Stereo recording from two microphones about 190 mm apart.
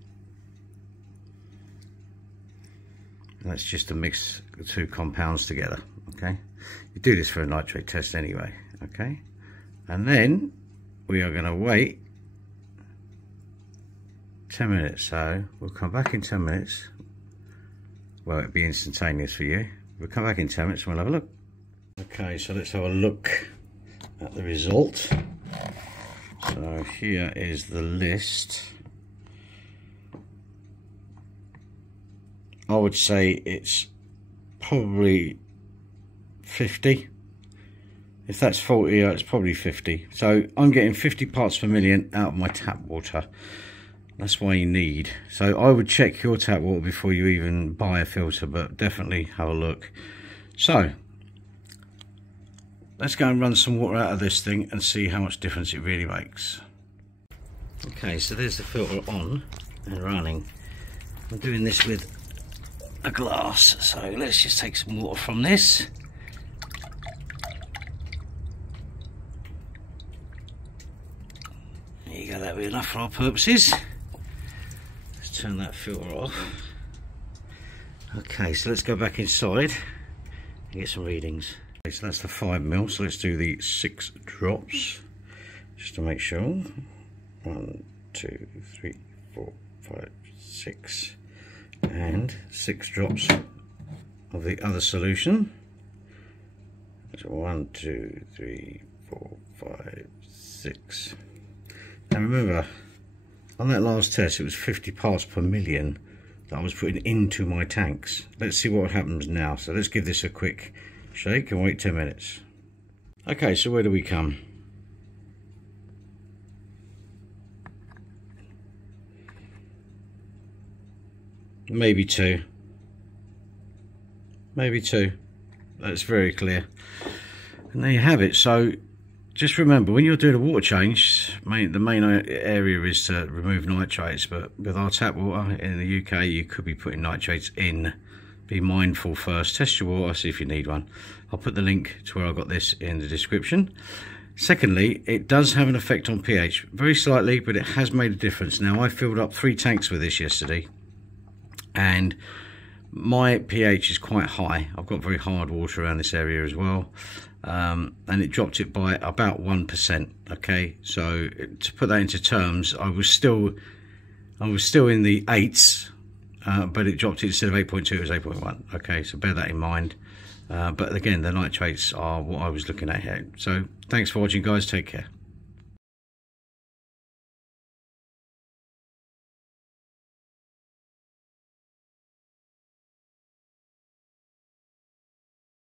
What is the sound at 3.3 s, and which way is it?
Speech, 5° right (ahead or behind).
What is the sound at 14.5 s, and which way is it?
Speech, 10° right (ahead or behind).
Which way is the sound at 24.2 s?
10° right (ahead or behind).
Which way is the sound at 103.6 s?
10° right (ahead or behind).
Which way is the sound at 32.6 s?
5° right (ahead or behind).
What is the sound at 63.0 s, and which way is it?
Speech, 10° right (ahead or behind).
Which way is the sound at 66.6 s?
10° right (ahead or behind).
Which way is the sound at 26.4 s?
15° right (ahead or behind).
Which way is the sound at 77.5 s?
10° right (ahead or behind).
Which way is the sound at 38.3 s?
10° right (ahead or behind).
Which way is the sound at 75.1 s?
10° right (ahead or behind).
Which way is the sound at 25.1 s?
50° right (ahead or behind).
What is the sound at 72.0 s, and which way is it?
Speech, 10° right (ahead or behind).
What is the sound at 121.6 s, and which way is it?
Speech, centre (ahead or behind).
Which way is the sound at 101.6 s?
10° right (ahead or behind).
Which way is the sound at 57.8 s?
5° left (ahead or behind).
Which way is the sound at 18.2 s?
15° right (ahead or behind).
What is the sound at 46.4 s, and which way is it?
Speech, 15° right (ahead or behind).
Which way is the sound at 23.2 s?
5° right (ahead or behind).